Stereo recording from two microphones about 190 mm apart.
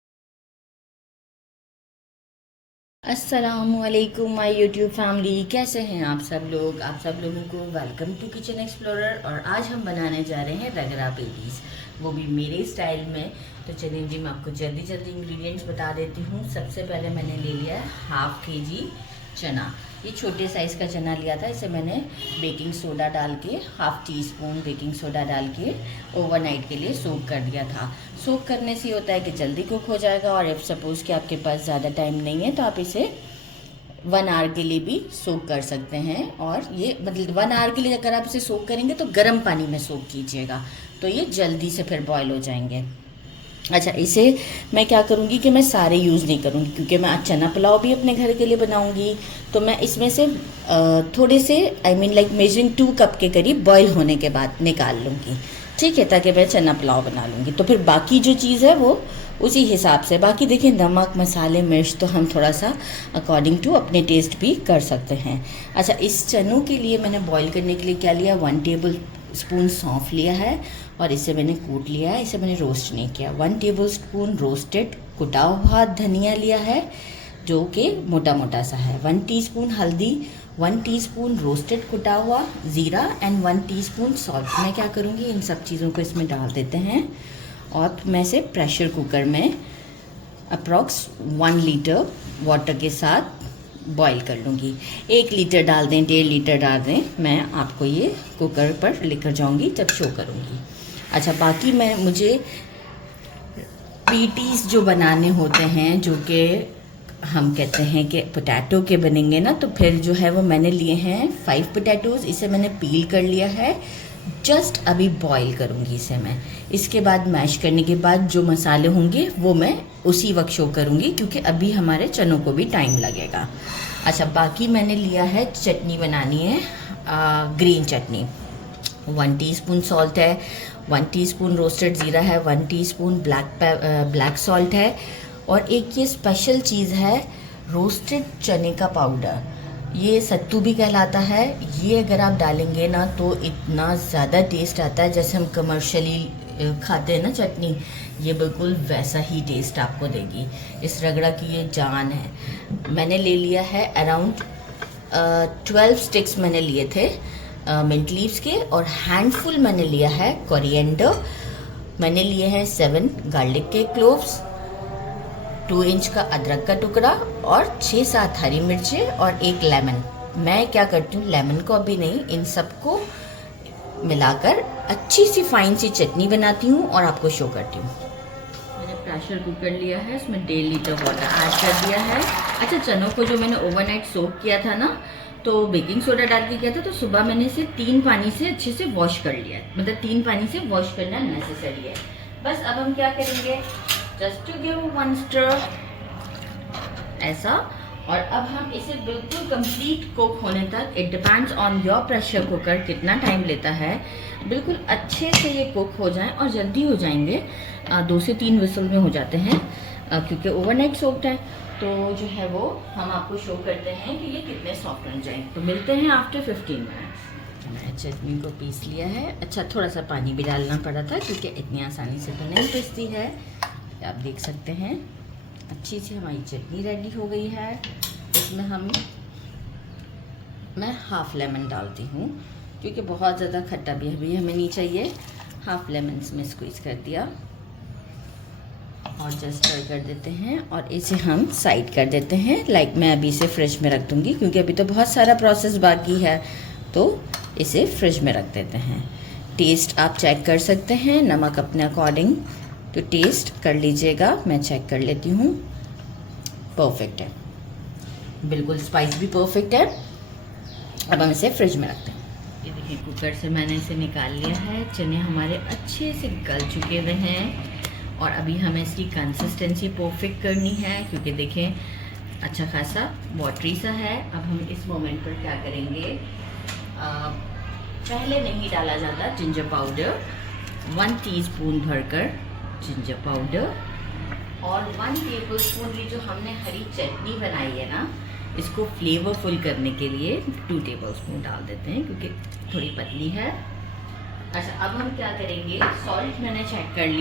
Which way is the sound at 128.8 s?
60° left (ahead or behind).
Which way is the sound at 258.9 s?
60° left (ahead or behind).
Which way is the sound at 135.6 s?
60° left (ahead or behind).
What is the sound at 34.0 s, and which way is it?
A woman's voice, 45° left (ahead or behind).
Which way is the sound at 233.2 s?
55° left (ahead or behind).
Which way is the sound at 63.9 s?
50° left (ahead or behind).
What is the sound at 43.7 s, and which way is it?
A woman's voice, 50° left (ahead or behind).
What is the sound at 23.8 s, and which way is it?
A woman's voice, 60° left (ahead or behind).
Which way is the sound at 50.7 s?
40° left (ahead or behind).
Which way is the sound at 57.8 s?
40° left (ahead or behind).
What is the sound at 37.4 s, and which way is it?
A woman's voice, 45° left (ahead or behind).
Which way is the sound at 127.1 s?
60° left (ahead or behind).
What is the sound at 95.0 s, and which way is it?
A woman's voice, 60° left (ahead or behind).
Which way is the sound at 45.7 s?
45° left (ahead or behind).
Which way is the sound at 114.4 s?
50° left (ahead or behind).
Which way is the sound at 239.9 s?
60° left (ahead or behind).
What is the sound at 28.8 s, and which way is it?
A woman's voice, 55° left (ahead or behind).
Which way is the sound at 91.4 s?
60° left (ahead or behind).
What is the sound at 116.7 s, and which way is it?
A woman's voice, 45° left (ahead or behind).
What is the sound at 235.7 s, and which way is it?
A woman's voice, 60° left (ahead or behind).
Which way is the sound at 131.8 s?
60° left (ahead or behind).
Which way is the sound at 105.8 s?
55° left (ahead or behind).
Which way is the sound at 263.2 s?
50° left (ahead or behind).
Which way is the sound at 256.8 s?
55° left (ahead or behind).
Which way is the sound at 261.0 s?
60° left (ahead or behind).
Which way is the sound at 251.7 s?
55° left (ahead or behind).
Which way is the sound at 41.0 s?
55° left (ahead or behind).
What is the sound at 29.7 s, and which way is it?
A woman's voice, 45° left (ahead or behind).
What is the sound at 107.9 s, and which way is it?
Speech, 55° left (ahead or behind).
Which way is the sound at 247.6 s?
60° left (ahead or behind).